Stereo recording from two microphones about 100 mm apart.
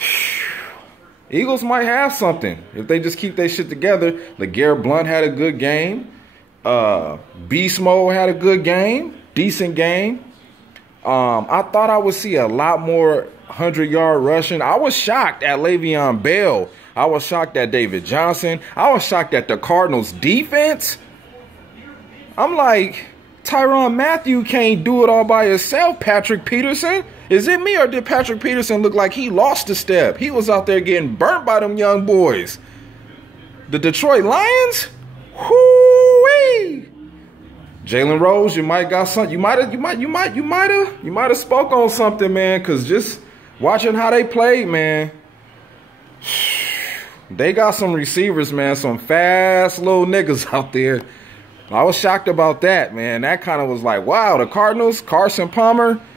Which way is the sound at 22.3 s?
20° left (ahead or behind).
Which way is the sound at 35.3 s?
15° left (ahead or behind).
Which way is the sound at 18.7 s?
25° left (ahead or behind).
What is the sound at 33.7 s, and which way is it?
A woman's voice, 10° left (ahead or behind).